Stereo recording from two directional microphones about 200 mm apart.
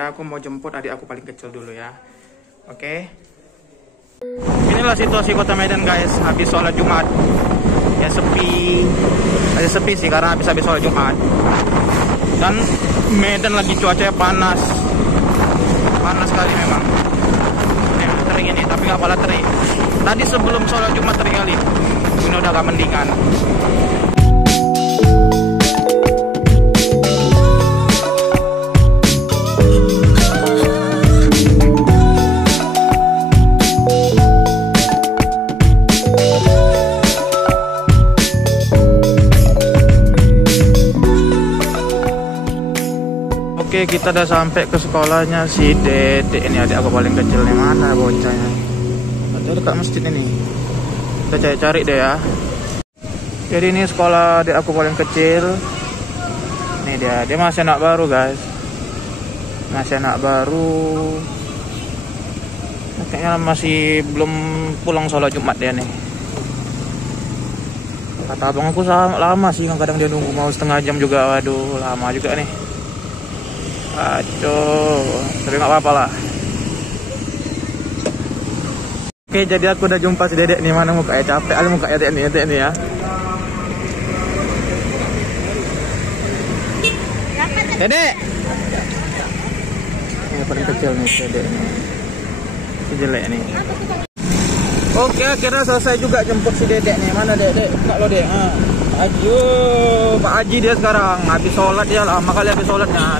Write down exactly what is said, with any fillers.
Aku mau jemput adik aku paling kecil dulu ya. Oke. Inilah situasi kota Medan guys, habis sholat Jumat. Ya sepi. Ada sepi sih karena habis-habis sholat Jumat. Dan Medan lagi cuacanya panas. Panas sekali memang. Ya, terik ini, tapi nggak pala terik. Tadi sebelum sholat Jumat terik kali. Ini udah agak mendingan. Oke, kita udah sampai ke sekolahnya si Dede. Ini adik aku paling kecil nih, mana bocahnya? Ada dekat masjid ini. Kita cari-cari deh ya. Jadi ini sekolah adik aku paling kecil. Nih dia, dia masih anak baru guys. Masih anak baru. Kayaknya masih belum pulang sholat Jumat dia nih. Kata abang aku lama sih, kadang dia nunggu mau setengah jam juga. Waduh, lama juga nih. Aduh, tapi nggak apa-apa lah. Oke, jadi aku udah jumpa si Dedek nih. Mana mukanya capek, ada mukanya Dedek nih, Dedek nih ya. Dedek, ini paling kecil nih Dedek nih, si jelek nih. Oke, akhirnya selesai juga jemput si Dedek nih. Mana Dedek? Buka lo Dek. Ah. Aduh, Pak Haji dia sekarang habis sholat, dia lama kali habis sholatnya.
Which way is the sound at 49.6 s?
15° right (ahead or behind).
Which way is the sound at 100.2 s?
10° right (ahead or behind).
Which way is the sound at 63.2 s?
5° right (ahead or behind).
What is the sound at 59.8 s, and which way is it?
Speech, 15° right (ahead or behind).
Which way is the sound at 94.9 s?
10° right (ahead or behind).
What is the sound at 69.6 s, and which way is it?
Speech, 25° right (ahead or behind).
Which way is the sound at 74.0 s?
Centre (ahead or behind).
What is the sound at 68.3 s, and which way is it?
Speech, 15° right (ahead or behind).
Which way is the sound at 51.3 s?
10° right (ahead or behind).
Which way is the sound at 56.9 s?
15° right (ahead or behind).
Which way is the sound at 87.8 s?
35° right (ahead or behind).